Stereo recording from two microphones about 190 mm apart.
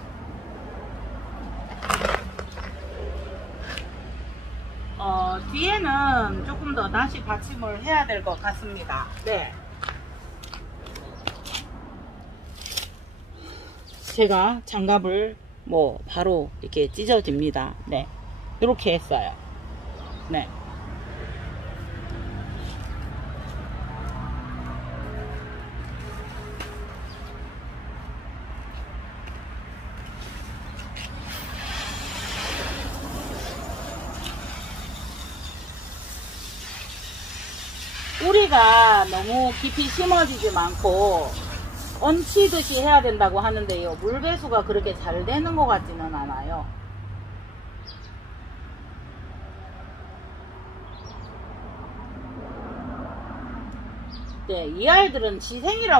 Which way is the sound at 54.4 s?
20° right (ahead or behind).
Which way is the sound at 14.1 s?
40° right (ahead or behind).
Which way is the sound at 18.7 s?
35° right (ahead or behind).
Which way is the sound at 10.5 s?
35° right (ahead or behind).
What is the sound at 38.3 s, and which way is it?
Speech, 20° right (ahead or behind).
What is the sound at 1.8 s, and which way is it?
Biting, centre (ahead or behind).